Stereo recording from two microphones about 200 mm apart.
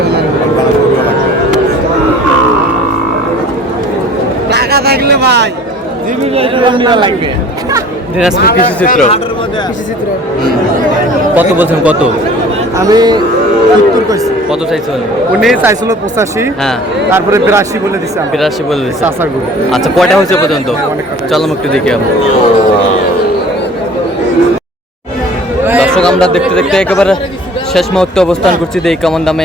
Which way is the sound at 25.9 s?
5° left (ahead or behind).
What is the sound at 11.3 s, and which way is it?
Speech, 10° right (ahead or behind).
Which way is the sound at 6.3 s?
25° right (ahead or behind).